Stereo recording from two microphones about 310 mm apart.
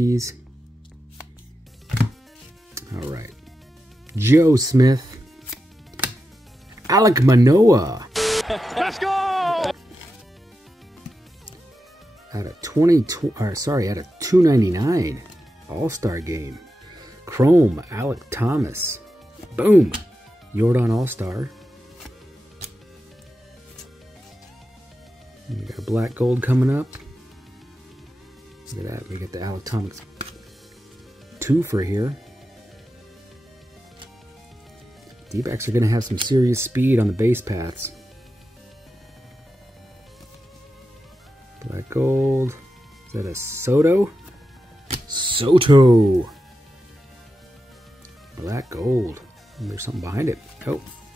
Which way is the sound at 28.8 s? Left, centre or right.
Centre.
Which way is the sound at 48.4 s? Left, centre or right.
Centre.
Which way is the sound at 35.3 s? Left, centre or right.
Centre.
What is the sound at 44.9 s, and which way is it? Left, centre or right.
Music, centre.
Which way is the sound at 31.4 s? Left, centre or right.
Centre.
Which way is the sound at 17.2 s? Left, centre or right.
Centre.